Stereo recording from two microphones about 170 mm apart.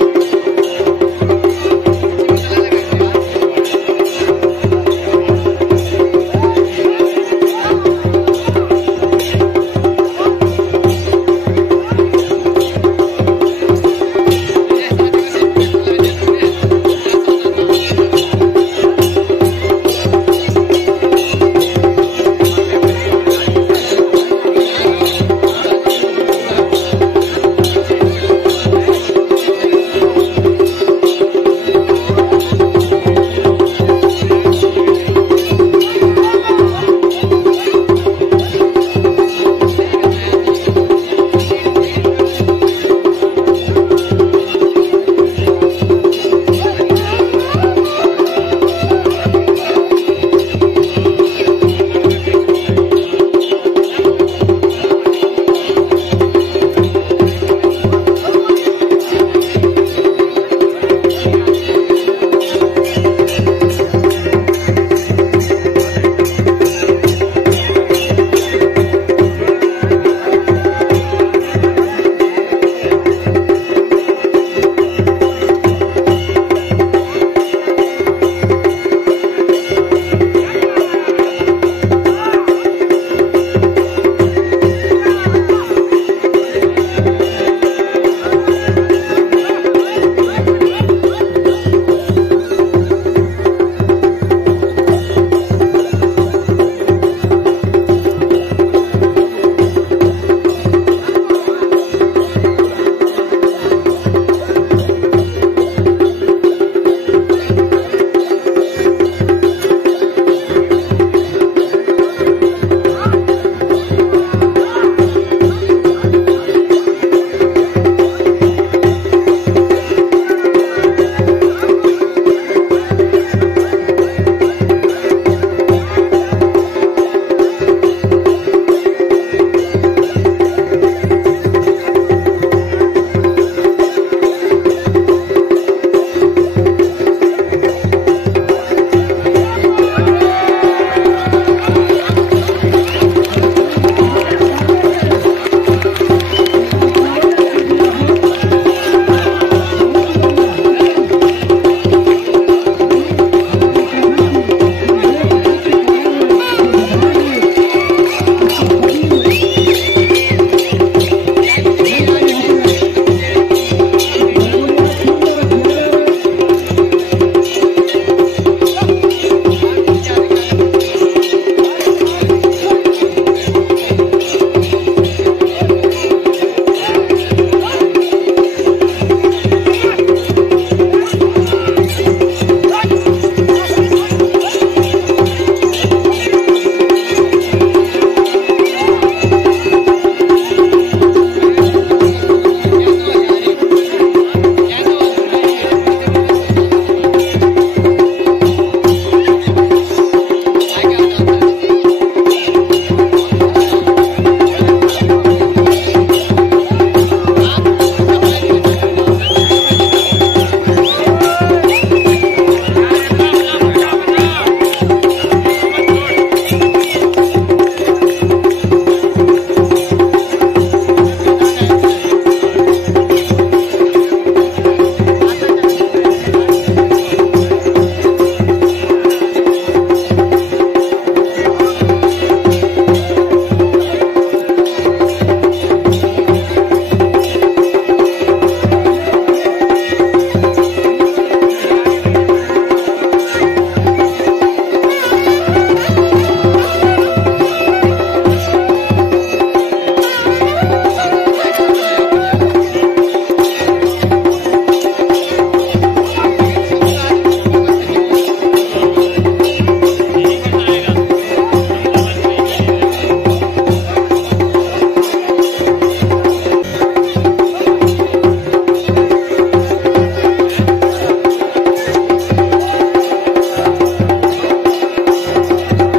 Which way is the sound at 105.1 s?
40° right (ahead or behind).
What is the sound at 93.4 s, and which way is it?
Music, 40° right (ahead or behind).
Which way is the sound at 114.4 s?
40° right (ahead or behind).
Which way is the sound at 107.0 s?
45° right (ahead or behind).